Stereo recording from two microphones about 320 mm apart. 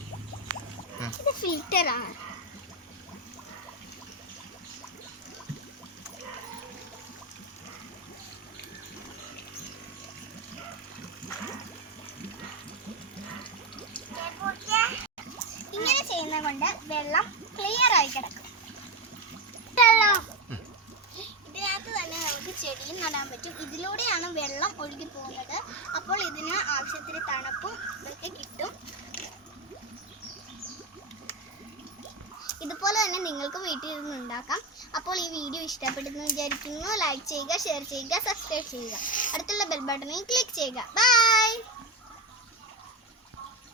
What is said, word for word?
ഇത് ഫിൽറ്റർ ആണ്. ഇങ്ങനെ ചെയ്യുന്ന കൊണ്ട് വെള്ളം ക്ലിയർ ആയി കിടക്കും. ഇതിനകത്ത് തന്നെ നമുക്ക് ചെടിയും നടാൻ പറ്റും. ഇതിലൂടെയാണ് വെള്ളം ഒഴുകി പോകുന്നത്. അപ്പോൾ ഇതിന് ആവശ്യത്തിന് തണുപ്പും ഇതൊക്കെ കിട്ടും. ഇതുപോലെ തന്നെ നിങ്ങൾക്ക് വീട്ടിൽ ഇരുന്ന് ഉണ്ടാക്കാം. അപ്പോൾ ഈ വീഡിയോ ഇഷ്ടപ്പെട്ടെന്ന് വിചാരിക്കുന്നു. ലൈക്ക് ചെയ്യുക, ഷെയർ ചെയ്യുക, സബ്സ്ക്രൈബ് ചെയ്യുക. അടുത്തുള്ള ബെൽ ബട്ടണിൽ ക്ലിക്ക് ചെയ്യുക. ബൈ.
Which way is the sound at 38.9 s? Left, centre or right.
Left.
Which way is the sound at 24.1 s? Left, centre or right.
Centre.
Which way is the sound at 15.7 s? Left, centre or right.
Centre.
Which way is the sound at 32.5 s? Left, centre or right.
Centre.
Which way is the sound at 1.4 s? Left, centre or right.
Left.